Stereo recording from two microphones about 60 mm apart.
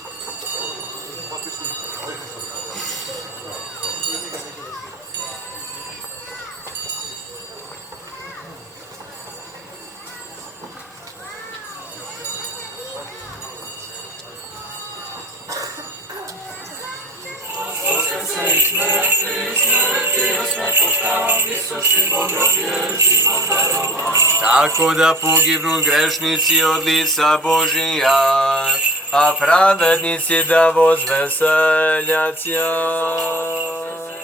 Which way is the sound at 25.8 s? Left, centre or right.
Centre.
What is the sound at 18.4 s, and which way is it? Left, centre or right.
Music, right.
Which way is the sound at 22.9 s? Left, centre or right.
Right.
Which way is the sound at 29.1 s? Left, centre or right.
Centre.